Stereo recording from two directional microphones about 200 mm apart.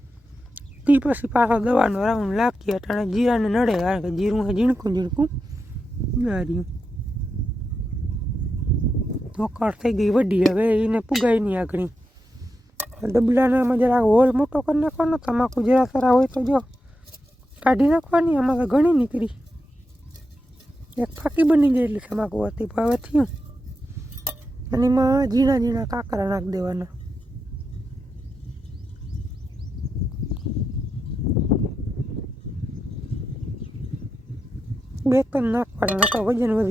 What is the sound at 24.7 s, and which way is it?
Speech, 15° right (ahead or behind).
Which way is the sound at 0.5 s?
10° right (ahead or behind).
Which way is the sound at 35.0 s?
10° right (ahead or behind).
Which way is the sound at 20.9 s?
10° right (ahead or behind).